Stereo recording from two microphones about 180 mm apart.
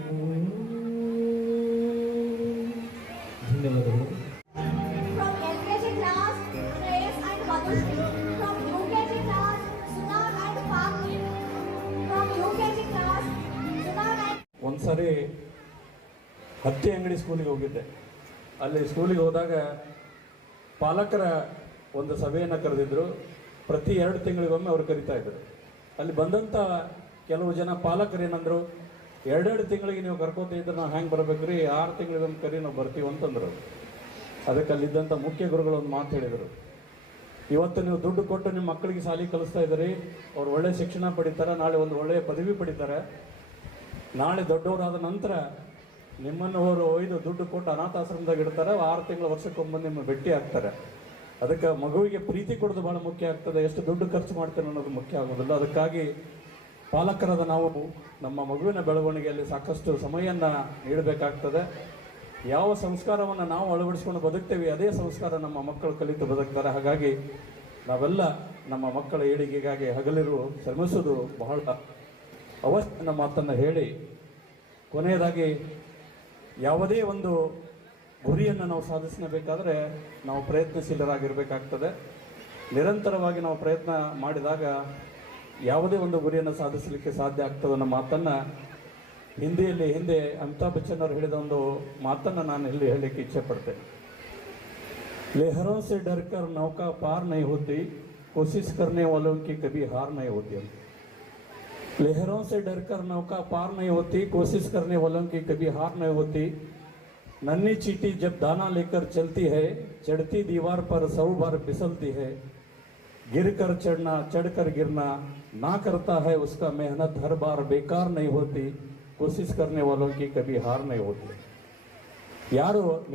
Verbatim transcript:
ಧನ್ಯವಾದಗಳು. ಒಂದ್ಸರಿ ಹತ್ತಿ ಅಂಗಡಿ ಸ್ಕೂಲಿಗೆ ಹೋಗಿದ್ದೆ. ಅಲ್ಲಿ ಸ್ಕೂಲಿಗೆ ಹೋದಾಗ ಪಾಲಕರ ಒಂದು ಸಭೆಯನ್ನು ಕರೆದಿದ್ದರು. ಪ್ರತಿ ಎರಡು ತಿಂಗಳಿಗೊಮ್ಮೆ ಅವರು ಕರಿತಾ ಇದ್ದರು. ಅಲ್ಲಿ ಬಂದಂಥ ಕೆಲವು ಜನ ಪಾಲಕರು ಏನಂದರು, ಎರಡೆರಡು ತಿಂಗಳಿಗೆ ನೀವು ಕರ್ಕೋತಾ ಇದ್ರೆ ನಾವು ಹೆಂಗೆ ಬರಬೇಕು ರೀ, ಆರು ತಿಂಗಳಿಗೊಮ್ಮೆ ಕರಿ ನಾವು ಬರ್ತೀವಿ ಅಂತಂದರು. ಅದಕ್ಕೆ ಅಲ್ಲಿದ್ದಂಥ ಮುಖ್ಯ ಗುರುಗಳು ಒಂದು ಮಾತು ಹೇಳಿದರು, ಇವತ್ತು ನೀವು ದುಡ್ಡು ಕೊಟ್ಟು ನಿಮ್ಮ ಮಕ್ಕಳಿಗೆ ಶಾಲೆಗೆ ಕಲಿಸ್ತಾ ಇದ್ದೀರಿ, ಅವ್ರು ಒಳ್ಳೆಯ ಶಿಕ್ಷಣ ಪಡಿತಾರೆ, ನಾಳೆ ಒಂದು ಒಳ್ಳೆಯ ಪದವಿ ಪಡಿತಾರೆ. ನಾಳೆ ದೊಡ್ಡವರಾದ ನಂತರ ನಿಮ್ಮನ್ನು ಅವರು ಒಯ್ದು ದುಡ್ಡು ಕೊಟ್ಟು ಅನಾಥಾಶ್ರಮದಾಗ ಇಡ್ತಾರೆ. ಆರು ತಿಂಗಳ ವರ್ಷಕ್ಕೊಮ್ಮೆ ನಿಮ್ಮ ಭೇಟಿ ಆಗ್ತಾರೆ. ಅದಕ್ಕೆ ಮಗುವಿಗೆ ಪ್ರೀತಿ ಕೊಡೋದು ಭಾಳ ಮುಖ್ಯ ಆಗ್ತದೆ, ಎಷ್ಟು ದುಡ್ಡು ಖರ್ಚು ಮಾಡ್ತೇನೆ ಅನ್ನೋದು ಮುಖ್ಯ ಆಗೋದಿಲ್ಲ. ಅದಕ್ಕಾಗಿ ಪಾಲಕರಾದ ನಾವು ನಮ್ಮ ಮಗುವಿನ ಬೆಳವಣಿಗೆಯಲ್ಲಿ ಸಾಕಷ್ಟು ಸಮಯವನ್ನು ನೀಡಬೇಕಾಗ್ತದೆ. ಯಾವ ಸಂಸ್ಕಾರವನ್ನು ನಾವು ಅಳವಡಿಸ್ಕೊಂಡು ಬದುಕ್ತೇವೆ ಅದೇ ಸಂಸ್ಕಾರ ನಮ್ಮ ಮಕ್ಕಳು ಕಲಿತು ಬದುಕ್ತಾರೆ. ಹಾಗಾಗಿ ನಾವೆಲ್ಲ ನಮ್ಮ ಮಕ್ಕಳ ಏಳಿಗೆಗಾಗಿ ಹಗಲಿರು ಶ್ರಮಿಸೋದು ಬಹಳ ಅವಶ್ಯಕ ಮಾತನ್ನು ಹೇಳಿ, ಕೊನೆಯದಾಗಿ ಯಾವುದೇ ಒಂದು ಗುರಿಯನ್ನು ನಾವು ಸಾಧಿಸಬೇಕಾದ್ರೆ ನಾವು ಪ್ರಯತ್ನಶೀಲರಾಗಿರಬೇಕಾಗ್ತದೆ. ನಿರಂತರವಾಗಿ ನಾವು ಪ್ರಯತ್ನ ಮಾಡಿದಾಗ ಯಾವುದೇ ಒಂದು ಗುರಿಯನ್ನು ಸಾಧಿಸಲಿಕ್ಕೆ ಸಾಧ್ಯ ಆಗ್ತದೆ ಅನ್ನೋ ಮಾತನ್ನು ಹಿಂದಿಯಲ್ಲಿ ಹಿಂದೆ ಅಮಿತಾಬ್ ಬಚ್ಚನ್ ಅವರು ಹೇಳಿದ ಒಂದು ಮಾತನ್ನು ನಾನು ಇಲ್ಲಿ ಹೇಳಲಿಕ್ಕೆ ಇಚ್ಛೆ ಪಡ್ತೇನೆ. ಲೆಹರೋं से डरकर नौका पार नहीं होती, कोशिश करने वालों की कभी हार नहीं होती. लहरों से डरकर नौका पार नहीं होती, कोशिश करने वालों की कभी हार नहीं होती. नन्ही चींटी जब दाना लेकर चलती है, चढ़ती दीवार पर सौ बार फिसलती है. गिर कर चढ़ना, चढ़ कर गिरना ना करता है, उसका मेहनत हर बार बेकार नहीं होती. कोशिश करने वालों की कभी हार नहीं होती. यारो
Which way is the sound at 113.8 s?
35° right (ahead or behind).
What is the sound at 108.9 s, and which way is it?
A man's voice, 40° right (ahead or behind).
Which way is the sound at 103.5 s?
40° right (ahead or behind).